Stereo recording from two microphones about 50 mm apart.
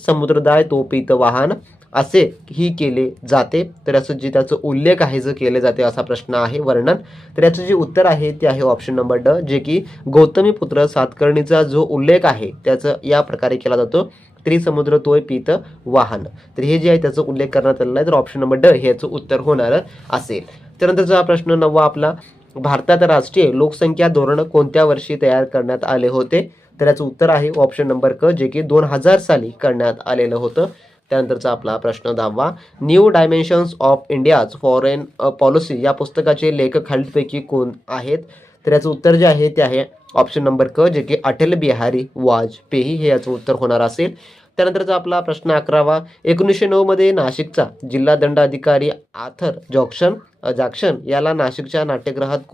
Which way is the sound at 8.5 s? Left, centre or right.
Centre.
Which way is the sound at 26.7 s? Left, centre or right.
Left.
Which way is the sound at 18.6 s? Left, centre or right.
Left.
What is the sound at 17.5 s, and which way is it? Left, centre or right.
Speech, centre.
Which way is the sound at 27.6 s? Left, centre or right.
Left.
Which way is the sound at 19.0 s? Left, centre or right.
Centre.